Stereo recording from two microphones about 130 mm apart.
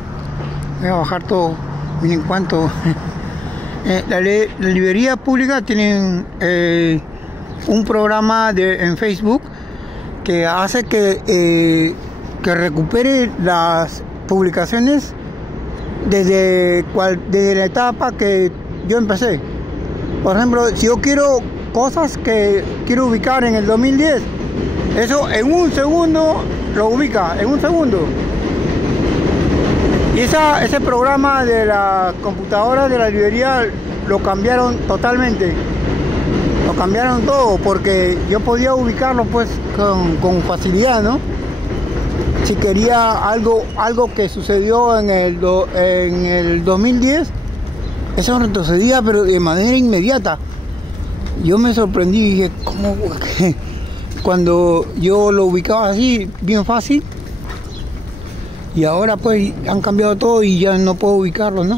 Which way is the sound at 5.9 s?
20° right (ahead or behind).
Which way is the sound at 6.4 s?
5° right (ahead or behind).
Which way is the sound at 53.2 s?
35° right (ahead or behind).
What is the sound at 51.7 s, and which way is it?
Speech, 40° right (ahead or behind).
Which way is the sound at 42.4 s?
35° right (ahead or behind).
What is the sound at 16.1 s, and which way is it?
Speech, 20° right (ahead or behind).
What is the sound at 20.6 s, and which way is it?
Speech, 25° right (ahead or behind).